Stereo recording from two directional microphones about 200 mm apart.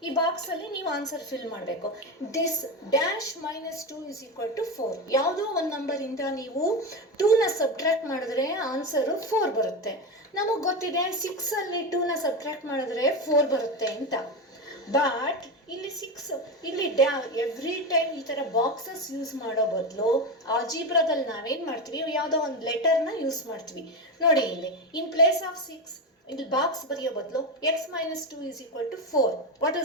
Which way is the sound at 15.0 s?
20° left (ahead or behind).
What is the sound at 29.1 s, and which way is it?
A woman's voice, 20° left (ahead or behind).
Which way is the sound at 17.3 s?
20° left (ahead or behind).